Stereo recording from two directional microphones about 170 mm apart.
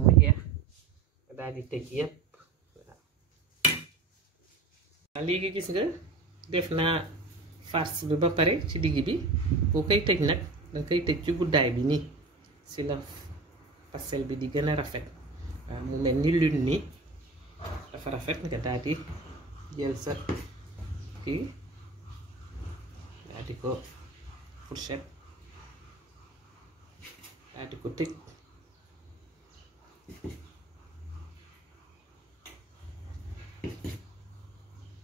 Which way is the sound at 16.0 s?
25° right (ahead or behind).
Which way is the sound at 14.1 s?
25° right (ahead or behind).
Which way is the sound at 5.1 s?
35° right (ahead or behind).